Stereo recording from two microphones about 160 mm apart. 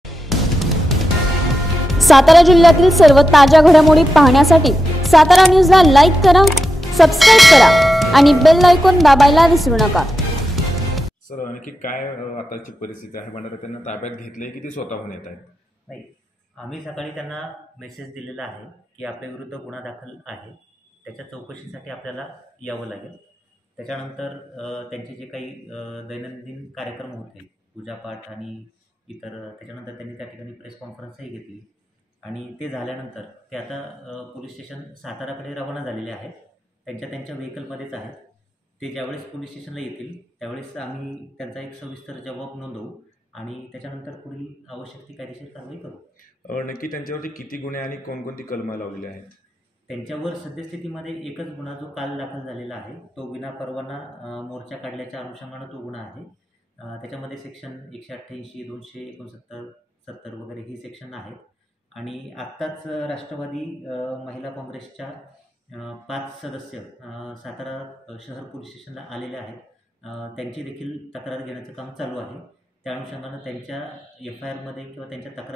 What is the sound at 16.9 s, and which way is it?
Speech, 5° left (ahead or behind).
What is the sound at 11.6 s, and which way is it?
A man's voice, 55° left (ahead or behind).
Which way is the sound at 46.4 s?
60° left (ahead or behind).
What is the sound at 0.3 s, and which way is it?
Music, centre (ahead or behind).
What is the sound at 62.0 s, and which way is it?
Speech, centre (ahead or behind).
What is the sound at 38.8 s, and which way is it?
A man's voice, centre (ahead or behind).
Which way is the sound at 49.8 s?
Centre (ahead or behind).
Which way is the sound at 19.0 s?
Centre (ahead or behind).